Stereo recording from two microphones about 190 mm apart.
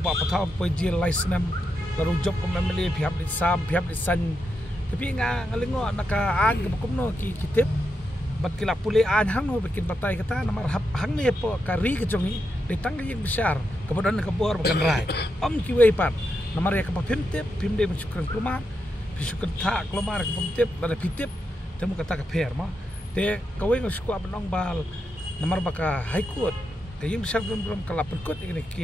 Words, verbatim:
บอกประทอมไปเจียไลส์นั้นเราจบกับมันไม่เรียบเพียบดิซามเพียบดิซันแต่พี่งานอะไรเงี้ยนักอ่านกับกุ้มโนกีคิดทิพบัดกิลับปุเลอ่านหังโนไปกินปัตไตกตานามาหับหังเนี่ยพอการีกจงนี้ได้ตั้งกันยังbesar kemudian kebor bukan rai om kiwei pat nama dia kapal pimtip pim dia mensyukur kelumar mensyukur tak kelumar ke pimtip ada pitip temu kata ke per mah te kawai ngasuku abnong bal nama baka high court ke yang besar belum belum kelap berikut ini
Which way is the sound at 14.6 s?
60° left (ahead or behind).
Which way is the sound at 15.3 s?
5° left (ahead or behind).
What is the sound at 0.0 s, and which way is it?
Speech, centre (ahead or behind).